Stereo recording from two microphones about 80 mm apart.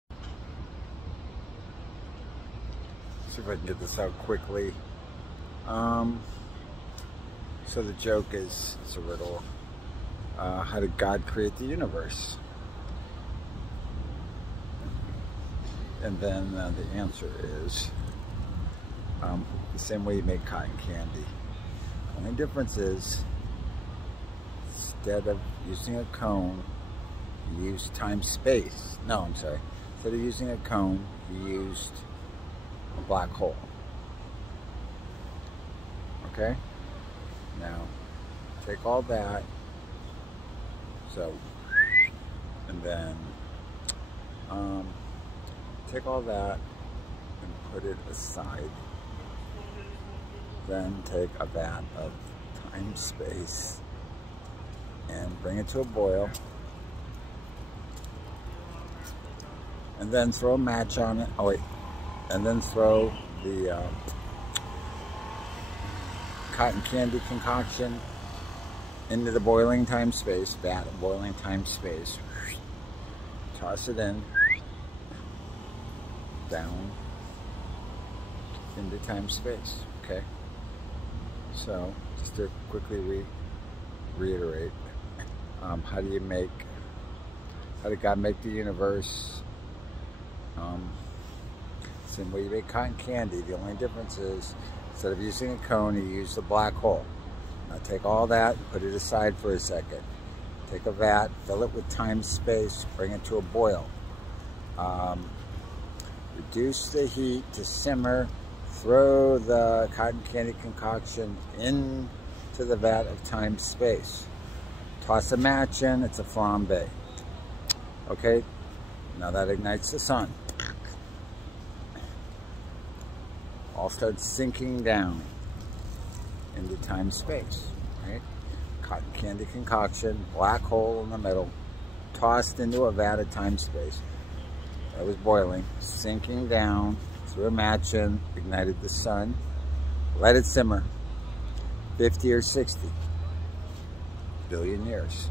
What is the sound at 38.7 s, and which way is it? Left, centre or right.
Speech, left.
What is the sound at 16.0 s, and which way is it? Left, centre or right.
Speech, centre.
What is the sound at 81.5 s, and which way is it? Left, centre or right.
Air conditioning, left.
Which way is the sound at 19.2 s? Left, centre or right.
Centre.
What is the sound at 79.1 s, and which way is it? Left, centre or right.
Speech, left.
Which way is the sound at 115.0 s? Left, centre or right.
Left.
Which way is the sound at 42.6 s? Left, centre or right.
Left.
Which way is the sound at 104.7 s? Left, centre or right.
Left.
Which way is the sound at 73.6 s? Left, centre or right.
Centre.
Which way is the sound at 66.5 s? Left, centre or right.
Left.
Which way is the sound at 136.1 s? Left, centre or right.
Left.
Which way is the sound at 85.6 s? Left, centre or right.
Centre.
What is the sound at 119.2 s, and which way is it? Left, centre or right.
Speech, left.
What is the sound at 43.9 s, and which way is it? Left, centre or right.
Vehicle, left.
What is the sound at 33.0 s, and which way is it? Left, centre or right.
Speech, centre.